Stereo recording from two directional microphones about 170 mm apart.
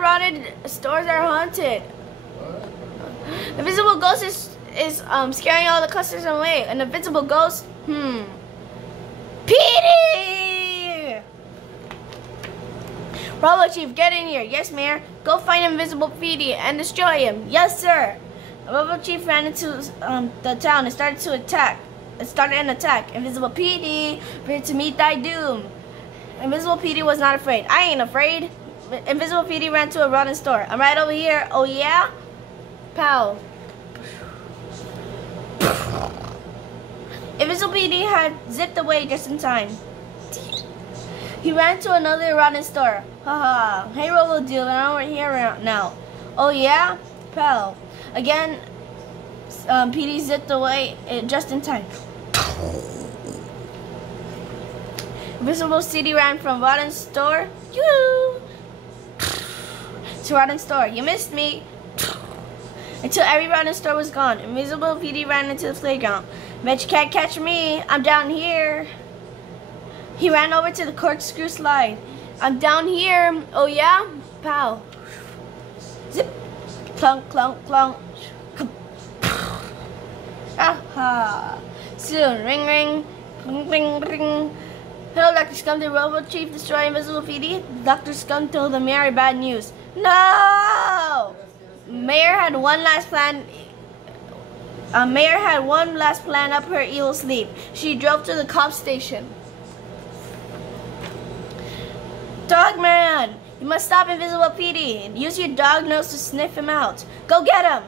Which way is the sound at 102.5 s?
15° right (ahead or behind).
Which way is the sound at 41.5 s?
15° right (ahead or behind).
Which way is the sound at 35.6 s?
15° right (ahead or behind).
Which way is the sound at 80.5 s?
15° right (ahead or behind).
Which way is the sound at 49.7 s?
10° right (ahead or behind).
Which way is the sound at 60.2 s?
15° right (ahead or behind).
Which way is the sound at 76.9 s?
5° right (ahead or behind).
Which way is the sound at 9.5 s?
Centre (ahead or behind).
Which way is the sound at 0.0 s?
5° right (ahead or behind).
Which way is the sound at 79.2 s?
10° right (ahead or behind).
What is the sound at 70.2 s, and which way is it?
A woman's voice, 10° right (ahead or behind).